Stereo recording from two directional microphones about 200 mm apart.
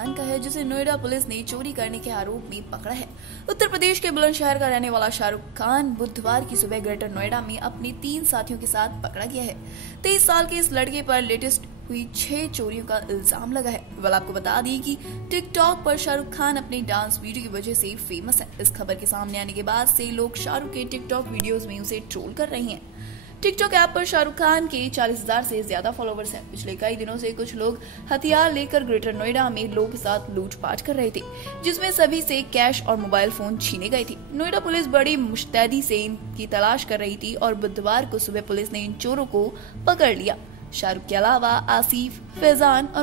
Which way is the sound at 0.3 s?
60° right (ahead or behind).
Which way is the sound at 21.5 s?
45° right (ahead or behind).